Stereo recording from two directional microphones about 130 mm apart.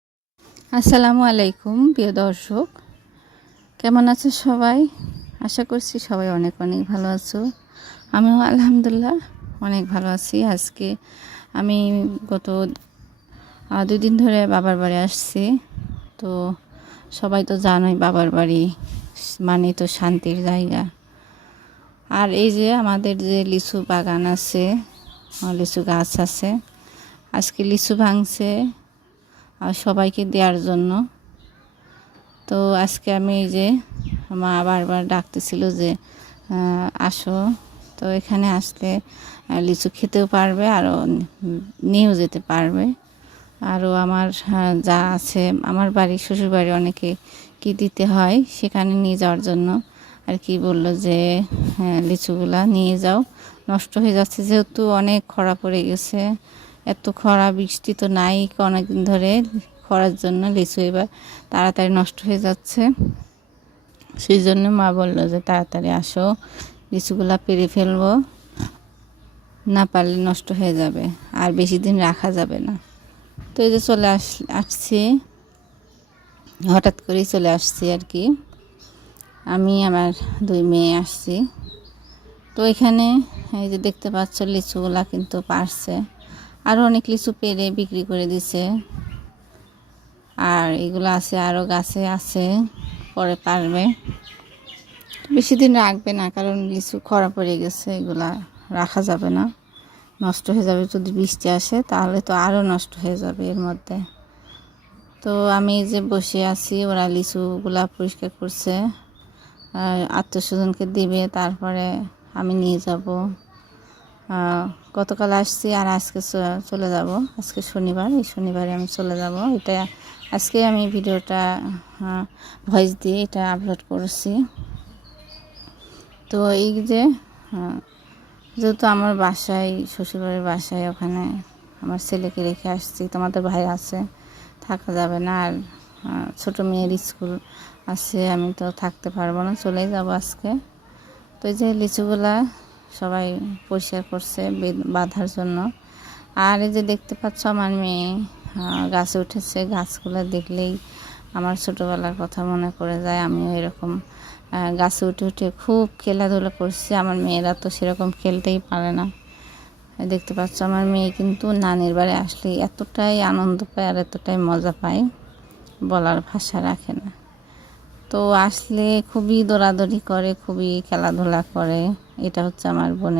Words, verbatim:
আসসালামু আলাইকুম প্রিয় দর্শক, কেমন আছো সবাই? আশা করছি সবাই অনেক অনেক ভালো আছো। আমিও আলহামদুলিল্লাহ অনেক ভালো আছি। আজকে আমি গত দুই দিন ধরে বাবার বাড়ি আসছি। তো সবাই তো জানোই বাবার বাড়ি মানে তো শান্তির জায়গা। আর এই যে আমাদের যে লিচু বাগান আছে, লিচু গাছ আছে, আজকে লিচু ভাঙছে আর সবাইকে দেওয়ার জন্য। তো আজকে আমি এই যে মা বারবার ডাকতেছিল যে আসো, তো এখানে আসলে লিচু খেতেও পারবে আরও নিয়েও যেতে পারবে। আরও আমার যা আছে, আমার বাড়ি শ্বশুরবাড়ি অনেকে কি দিতে হয় সেখানে নিয়ে যাওয়ার জন্য আর কি বললো যে লিচুগুলা নিয়ে যাও, নষ্ট হয়ে যাচ্ছে যেহেতু অনেক খরা পড়ে গেছে। এত খরা, বৃষ্টি তো নাই অনেকদিন ধরে, খরার জন্য লিচু এবার তাড়াতাড়ি নষ্ট হয়ে যাচ্ছে। সেই জন্য মা বললো যে তাড়াতাড়ি আসো, লিচুগুলা পেরে ফেলবো, না পারলে নষ্ট হয়ে যাবে আর বেশি দিন রাখা যাবে না। তো এই যে চলে আস আসছি হঠাৎ করেই চলে আসছি আর কি। আমি আমার দুই মেয়ে আসছি। তো এখানে এই যে দেখতে পাচ্ছ লিচুগুলা কিন্তু পারছে, আরও অনেক লিচু পেরে বিক্রি করে দিছে। আর এগুলো আছে আরও গাছে আছে, পরে পারবে, বেশি দিন রাখবে না কারণ লিচু খরা পড়ে গেছে, এগুলা রাখা যাবে না, নষ্ট হয়ে যাবে। যদি বৃষ্টি আসে তাহলে তো আরও নষ্ট হয়ে যাবে এর মধ্যে। তো আমি যে বসে আছি, ওরা লিচুগুলা পরিষ্কার করছে, আত্মীয়স্বজনকে দিবে, তারপরে আমি নিয়ে যাব। গতকাল আসছি আর আজকে চলে যাব। আজকে শনিবার, এই শনিবারে আমি চলে যাব। এটা আজকে আমি ভিডিওটা ভয়েস দিয়ে এটা আপলোড করছি। তো এই যে যেহেতু আমার বাসায়, শ্বশুরবাড়ির বাসায়, ওখানে আমার ছেলেকে রেখে আসছি, তোমাদের ভাই আছে, থাকা যাবে না। আর ছোটো মেয়ের স্কুল আছে, আমি তো থাকতে পারবো না, চলেই যাব আজকে। তো এই যে লিচুগুলা সবাই পরিষ্কার করছে বাঁধার জন্য। আর এই যে দেখতে পাচ্ছ আমার মেয়ে গাছে উঠেছে, গাছগুলো দেখলেই আমার ছোটোবেলার কথা মনে পড়ে যায়। আমিও এরকম গাছে উঠে উঠে খুব খেলাধুলা করছি। আমার মেয়েরা তো সেরকম খেলতেই পারে না। দেখতে পাচ্ছ আমার মেয়ে কিন্তু নানির বাড়ি আসলে এতটাই আনন্দ পায় আর এতটাই মজা পায়, বলার ভাষা রাখে না। তো আসলে খুবই দৌড়াদৌড়ি করে, খুবই খেলাধুলা করে। এটা হচ্ছে আমার বোনের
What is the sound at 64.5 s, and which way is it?
Speech, 45° right (ahead or behind).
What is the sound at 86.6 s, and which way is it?
A woman's voice, 40° right (ahead or behind).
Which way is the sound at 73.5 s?
50° right (ahead or behind).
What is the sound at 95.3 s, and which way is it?
A woman's voice, 45° right (ahead or behind).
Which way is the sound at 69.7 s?
65° right (ahead or behind).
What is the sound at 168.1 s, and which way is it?
Speech, 35° right (ahead or behind).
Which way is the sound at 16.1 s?
40° right (ahead or behind).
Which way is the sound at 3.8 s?
35° right (ahead or behind).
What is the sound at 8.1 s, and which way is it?
A woman's voice, 55° right (ahead or behind).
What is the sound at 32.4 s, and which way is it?
A woman's voice, 55° right (ahead or behind).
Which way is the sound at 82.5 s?
40° right (ahead or behind).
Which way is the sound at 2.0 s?
45° right (ahead or behind).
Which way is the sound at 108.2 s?
35° right (ahead or behind).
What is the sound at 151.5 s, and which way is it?
Speech, 30° right (ahead or behind).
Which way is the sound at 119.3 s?
15° right (ahead or behind).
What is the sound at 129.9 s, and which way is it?
Speech, 25° right (ahead or behind).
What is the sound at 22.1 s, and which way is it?
A woman's voice, 55° right (ahead or behind).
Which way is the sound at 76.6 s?
55° right (ahead or behind).